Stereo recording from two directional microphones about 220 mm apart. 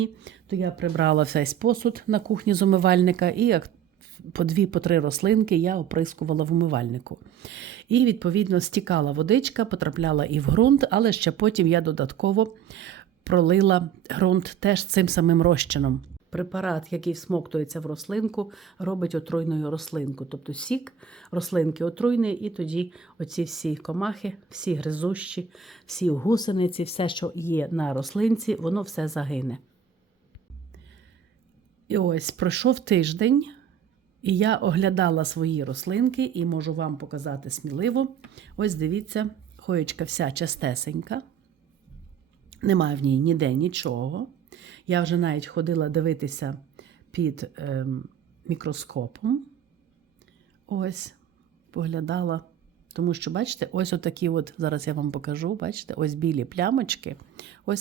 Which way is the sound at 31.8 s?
55° right (ahead or behind).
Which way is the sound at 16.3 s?
Centre (ahead or behind).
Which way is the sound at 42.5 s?
55° right (ahead or behind).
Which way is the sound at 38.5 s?
55° right (ahead or behind).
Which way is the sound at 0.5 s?
55° right (ahead or behind).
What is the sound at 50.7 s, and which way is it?
Speech, 55° right (ahead or behind).